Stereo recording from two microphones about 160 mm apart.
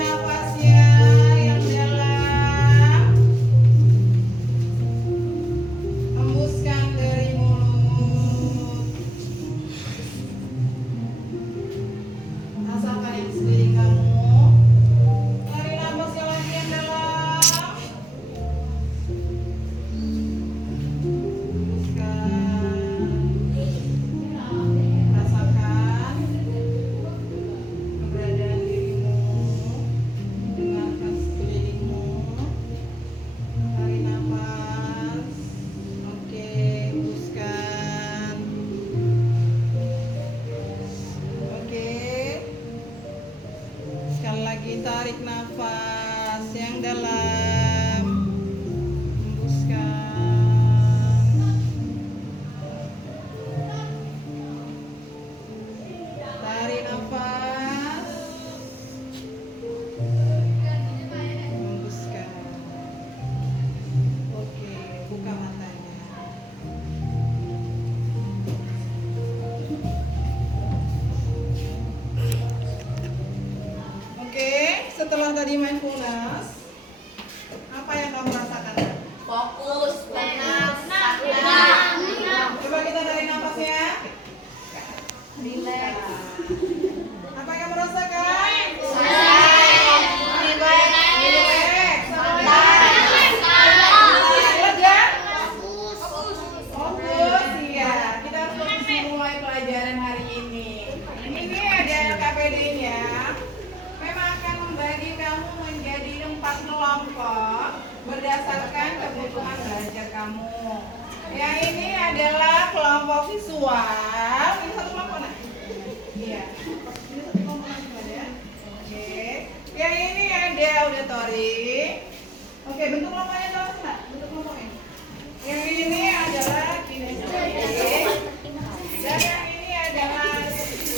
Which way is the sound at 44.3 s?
80° left.